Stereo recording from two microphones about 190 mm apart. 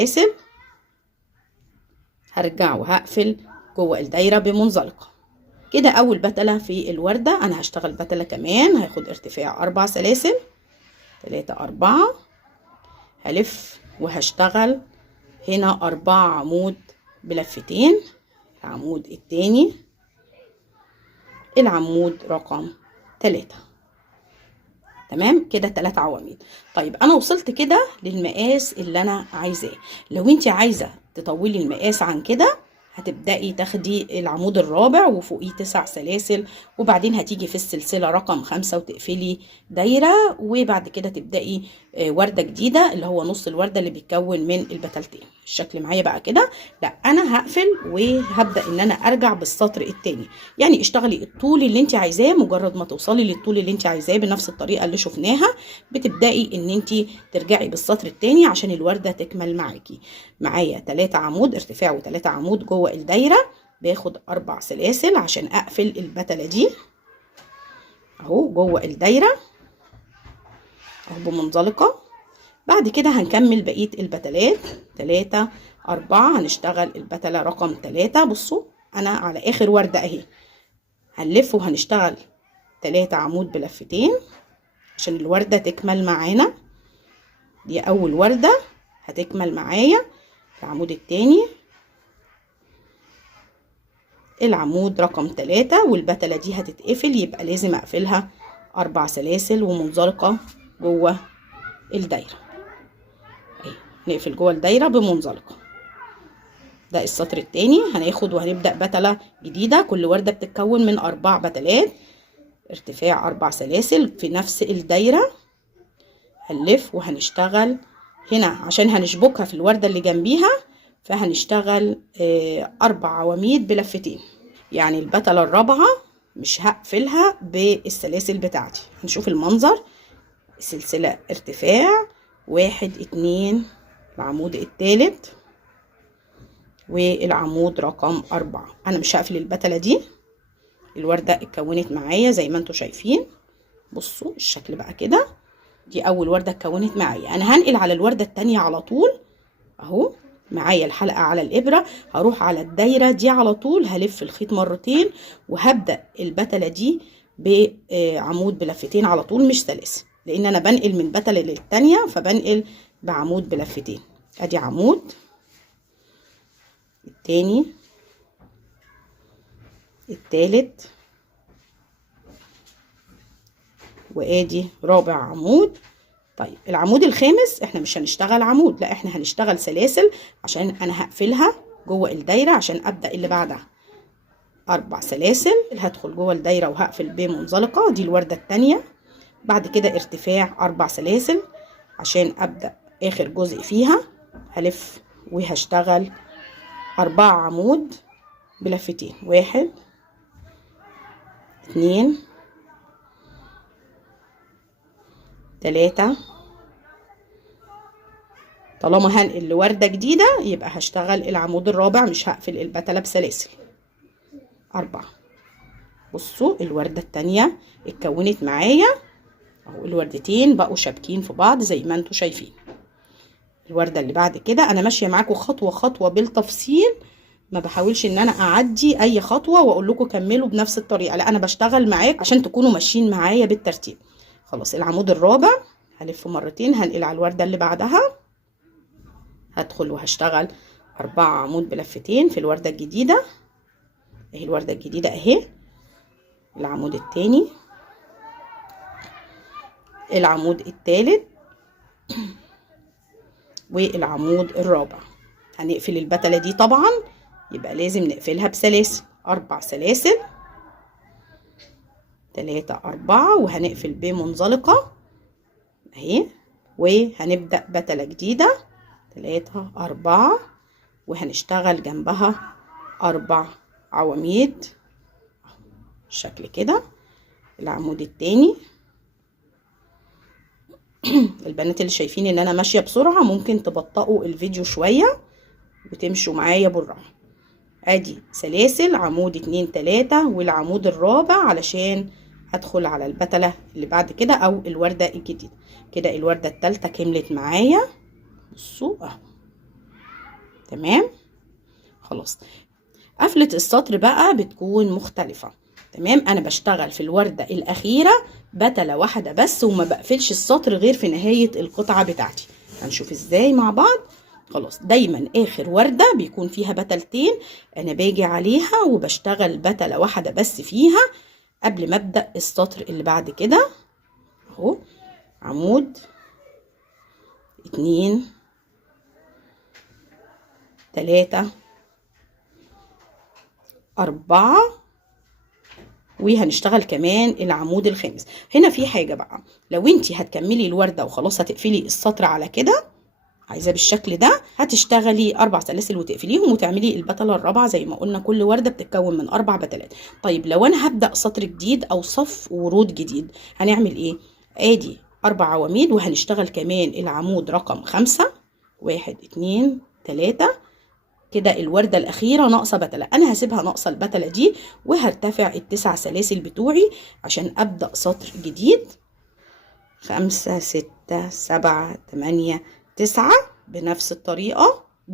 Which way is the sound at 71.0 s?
35° right (ahead or behind).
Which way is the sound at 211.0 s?
35° right (ahead or behind).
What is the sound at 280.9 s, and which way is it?
Cough, 30° right (ahead or behind).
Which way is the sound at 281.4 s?
35° right (ahead or behind).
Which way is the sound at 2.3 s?
35° right (ahead or behind).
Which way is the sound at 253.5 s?
35° right (ahead or behind).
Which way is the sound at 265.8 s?
35° right (ahead or behind).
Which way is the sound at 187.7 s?
35° right (ahead or behind).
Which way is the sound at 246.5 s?
30° right (ahead or behind).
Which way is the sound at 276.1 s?
35° right (ahead or behind).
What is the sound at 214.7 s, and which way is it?
Speech, 35° right (ahead or behind).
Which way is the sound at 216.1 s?
35° right (ahead or behind).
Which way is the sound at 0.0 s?
35° right (ahead or behind).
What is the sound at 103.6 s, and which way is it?
Speech, 30° right (ahead or behind).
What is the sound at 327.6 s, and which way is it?
A woman's voice, 35° right (ahead or behind).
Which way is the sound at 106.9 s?
35° right (ahead or behind).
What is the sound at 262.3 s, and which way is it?
Speech, 35° right (ahead or behind).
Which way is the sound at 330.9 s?
35° right (ahead or behind).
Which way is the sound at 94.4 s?
35° right (ahead or behind).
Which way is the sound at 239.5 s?
35° right (ahead or behind).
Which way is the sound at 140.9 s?
35° right (ahead or behind).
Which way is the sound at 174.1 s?
35° right (ahead or behind).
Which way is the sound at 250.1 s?
35° right (ahead or behind).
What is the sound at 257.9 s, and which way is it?
Speech, 35° right (ahead or behind).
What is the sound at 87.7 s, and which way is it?
Speech, 35° right (ahead or behind).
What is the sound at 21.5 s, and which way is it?
A woman's voice, 35° right (ahead or behind).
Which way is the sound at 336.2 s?
35° right (ahead or behind).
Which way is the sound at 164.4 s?
35° right (ahead or behind).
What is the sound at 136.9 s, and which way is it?
Speech, 35° right (ahead or behind).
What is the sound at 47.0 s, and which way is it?
Speech, 35° right (ahead or behind).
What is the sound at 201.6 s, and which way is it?
A woman's voice, 35° right (ahead or behind).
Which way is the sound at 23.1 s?
35° right (ahead or behind).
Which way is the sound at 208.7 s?
35° right (ahead or behind).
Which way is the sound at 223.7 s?
30° right (ahead or behind).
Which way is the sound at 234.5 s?
35° right (ahead or behind).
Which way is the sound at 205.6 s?
35° right (ahead or behind).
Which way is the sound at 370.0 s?
35° right (ahead or behind).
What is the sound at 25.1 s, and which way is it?
Speech, 30° right (ahead or behind).